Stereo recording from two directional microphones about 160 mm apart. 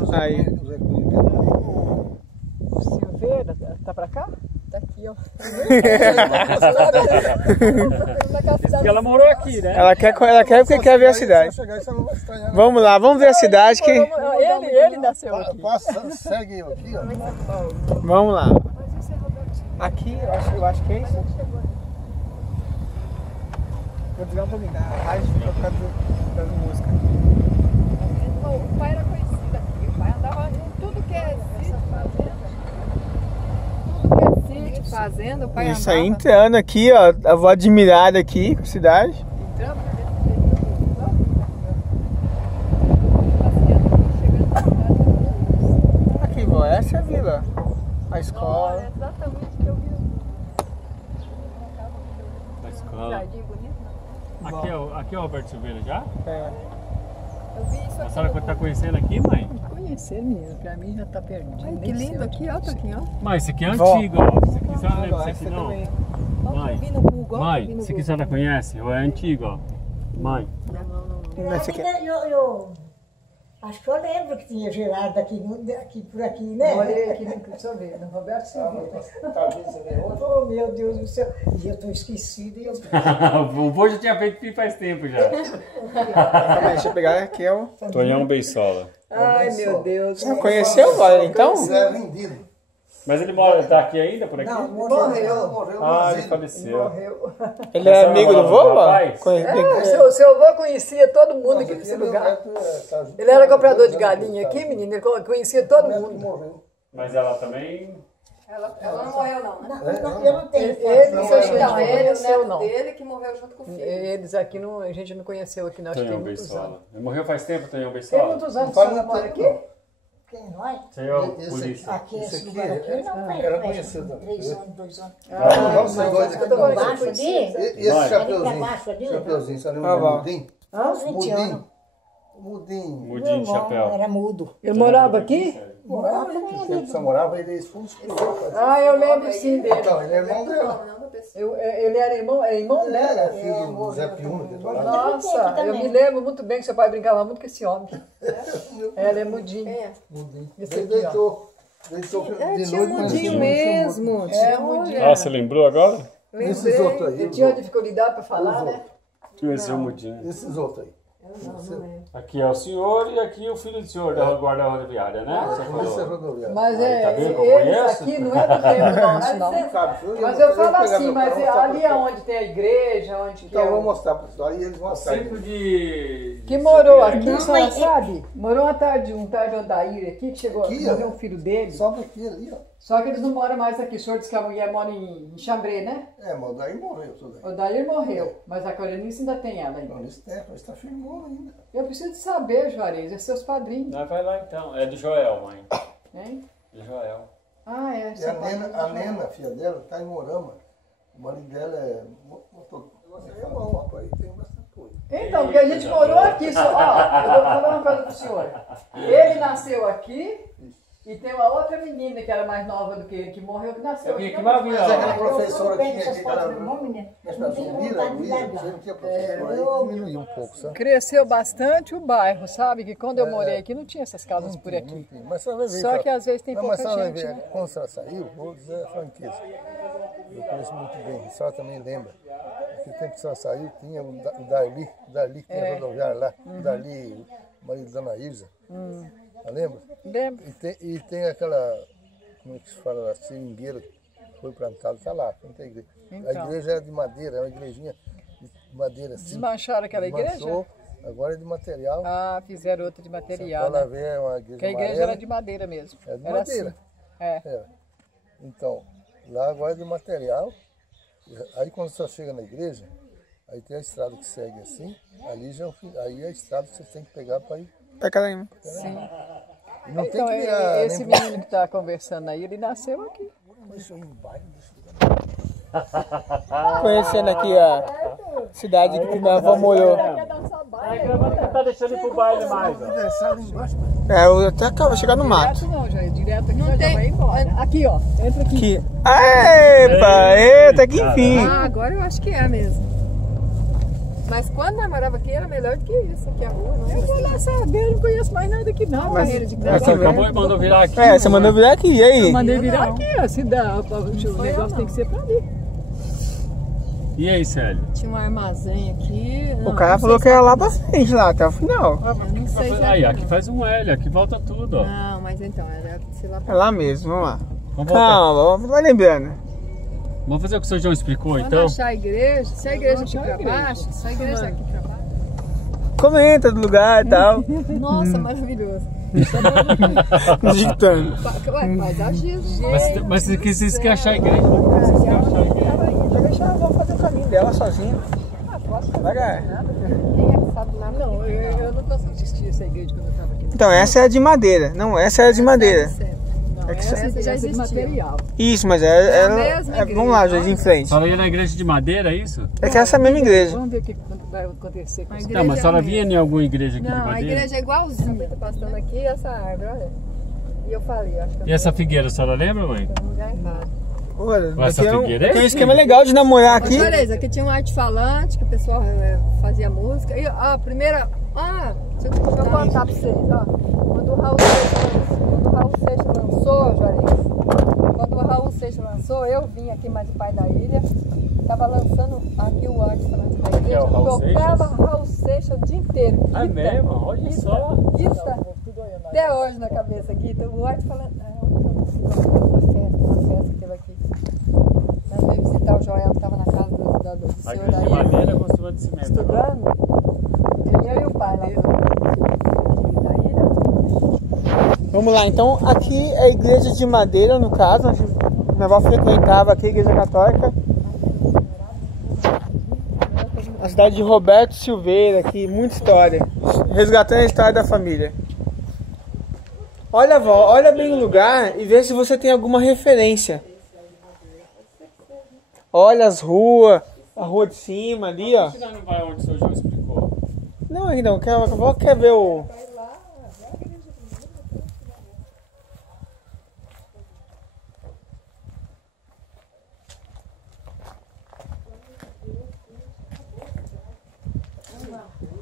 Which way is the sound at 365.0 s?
65° left (ahead or behind).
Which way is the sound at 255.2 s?
30° left (ahead or behind).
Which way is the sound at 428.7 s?
50° left (ahead or behind).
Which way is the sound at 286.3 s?
55° left (ahead or behind).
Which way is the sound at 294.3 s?
25° left (ahead or behind).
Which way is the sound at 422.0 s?
35° left (ahead or behind).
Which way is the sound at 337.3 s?
25° left (ahead or behind).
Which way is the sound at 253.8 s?
15° right (ahead or behind).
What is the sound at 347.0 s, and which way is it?
Speech, 65° left (ahead or behind).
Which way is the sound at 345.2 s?
20° left (ahead or behind).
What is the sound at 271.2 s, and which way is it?
A woman's voice, 25° left (ahead or behind).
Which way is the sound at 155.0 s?
45° left (ahead or behind).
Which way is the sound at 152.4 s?
60° left (ahead or behind).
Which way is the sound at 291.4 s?
75° left (ahead or behind).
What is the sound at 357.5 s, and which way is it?
Speech, 60° left (ahead or behind).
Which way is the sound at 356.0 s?
30° right (ahead or behind).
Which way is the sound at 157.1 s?
40° right (ahead or behind).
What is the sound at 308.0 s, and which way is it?
Speech, 40° left (ahead or behind).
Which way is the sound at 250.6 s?
20° right (ahead or behind).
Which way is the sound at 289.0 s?
10° left (ahead or behind).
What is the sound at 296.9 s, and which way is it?
Speech, 60° left (ahead or behind).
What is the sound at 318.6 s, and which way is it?
Speech, 5° left (ahead or behind).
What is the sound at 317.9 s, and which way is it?
Speech, 30° left (ahead or behind).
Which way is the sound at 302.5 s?
50° left (ahead or behind).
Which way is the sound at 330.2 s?
40° left (ahead or behind).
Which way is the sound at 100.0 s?
10° right (ahead or behind).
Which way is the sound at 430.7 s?
35° left (ahead or behind).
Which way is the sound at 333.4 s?
80° left.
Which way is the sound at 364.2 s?
30° left (ahead or behind).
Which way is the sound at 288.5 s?
35° left (ahead or behind).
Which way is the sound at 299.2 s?
40° left (ahead or behind).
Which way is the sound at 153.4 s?
80° left.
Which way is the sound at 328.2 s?
45° left (ahead or behind).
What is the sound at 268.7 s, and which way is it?
A woman's voice, 50° right (ahead or behind).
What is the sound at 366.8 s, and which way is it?
Speech, 55° left (ahead or behind).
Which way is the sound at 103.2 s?
10° right (ahead or behind).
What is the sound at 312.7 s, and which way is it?
Speech, 50° right (ahead or behind).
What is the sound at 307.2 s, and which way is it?
Speech, 50° right (ahead or behind).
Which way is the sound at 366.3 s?
20° left (ahead or behind).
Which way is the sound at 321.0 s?
40° right (ahead or behind).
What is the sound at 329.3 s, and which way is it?
Speech, 45° right (ahead or behind).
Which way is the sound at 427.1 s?
35° left (ahead or behind).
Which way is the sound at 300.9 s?
20° left (ahead or behind).